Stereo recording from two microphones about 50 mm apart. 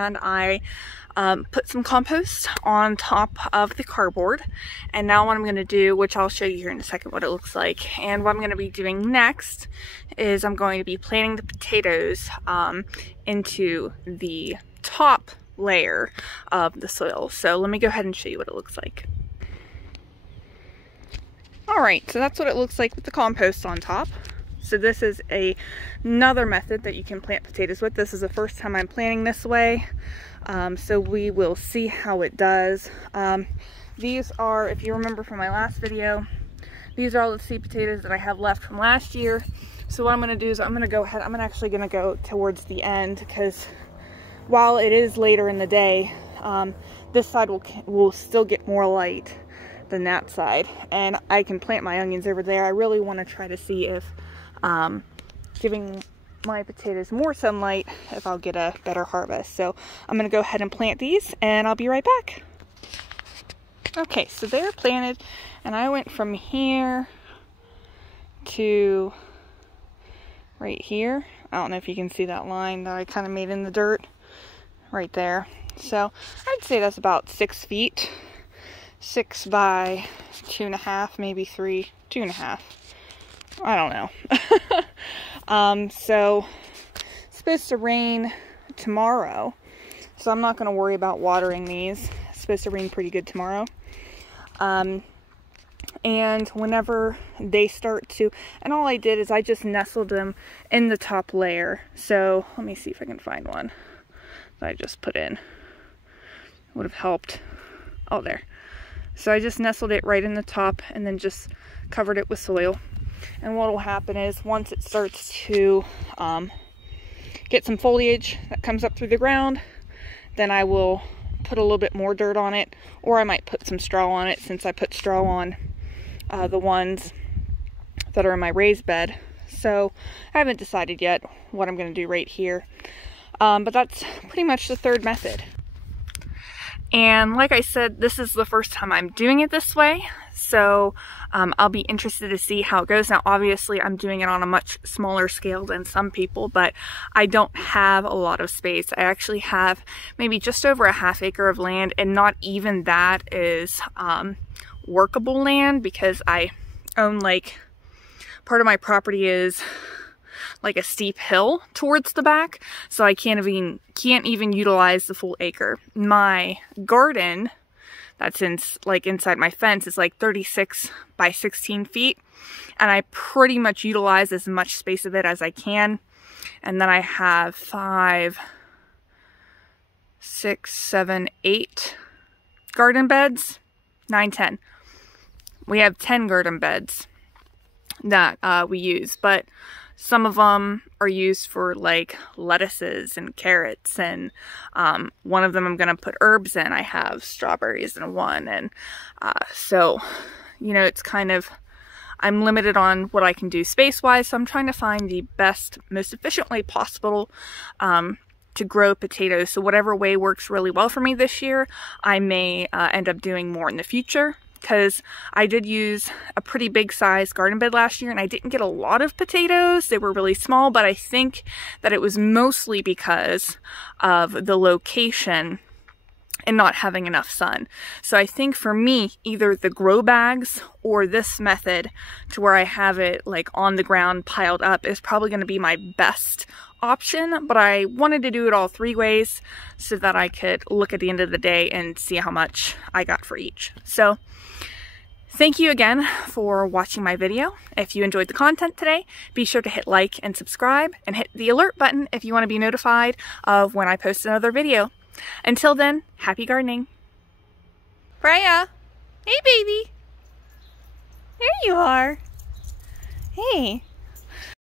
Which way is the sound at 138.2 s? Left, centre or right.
Right.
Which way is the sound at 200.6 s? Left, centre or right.
Right.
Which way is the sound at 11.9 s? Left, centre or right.
Right.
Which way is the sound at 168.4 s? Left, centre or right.
Right.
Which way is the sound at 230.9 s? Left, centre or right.
Right.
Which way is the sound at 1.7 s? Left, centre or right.
Centre.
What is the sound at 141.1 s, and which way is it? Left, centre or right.
A woman's voice, right.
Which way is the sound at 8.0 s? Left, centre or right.
Right.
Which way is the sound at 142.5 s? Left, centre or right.
Right.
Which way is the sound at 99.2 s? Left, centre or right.
Right.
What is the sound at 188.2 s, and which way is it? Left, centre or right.
Speech, centre.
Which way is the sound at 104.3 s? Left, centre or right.
Centre.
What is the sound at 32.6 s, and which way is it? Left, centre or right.
Speech, right.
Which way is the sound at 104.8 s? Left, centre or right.
Right.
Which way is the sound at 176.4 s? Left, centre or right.
Right.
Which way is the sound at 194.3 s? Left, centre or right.
Right.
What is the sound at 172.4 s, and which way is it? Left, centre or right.
Speech, right.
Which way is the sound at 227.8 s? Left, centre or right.
Right.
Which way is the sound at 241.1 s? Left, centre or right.
Centre.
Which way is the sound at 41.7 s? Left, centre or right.
Right.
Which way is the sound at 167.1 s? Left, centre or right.
Right.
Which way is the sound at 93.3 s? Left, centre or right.
Centre.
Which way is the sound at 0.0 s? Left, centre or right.
Right.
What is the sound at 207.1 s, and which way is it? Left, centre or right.
Speech, right.